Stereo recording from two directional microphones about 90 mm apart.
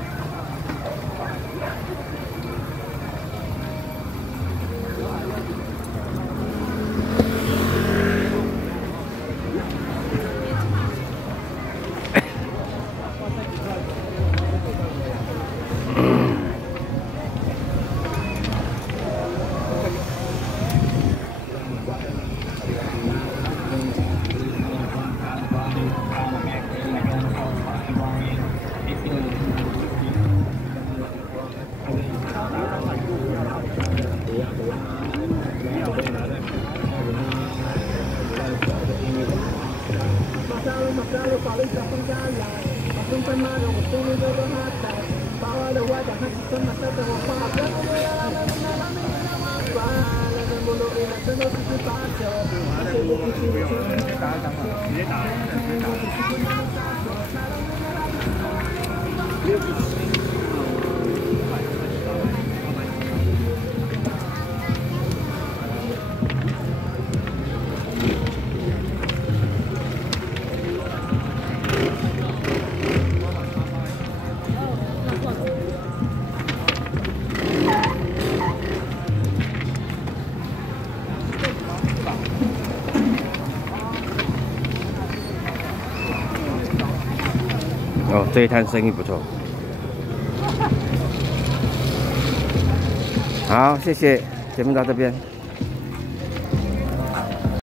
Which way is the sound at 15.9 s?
10° right (ahead or behind).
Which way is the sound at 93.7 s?
25° right (ahead or behind).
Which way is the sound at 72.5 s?
5° left (ahead or behind).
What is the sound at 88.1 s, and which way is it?
Speech, 20° right (ahead or behind).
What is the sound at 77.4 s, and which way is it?
Vehicle, 20° right (ahead or behind).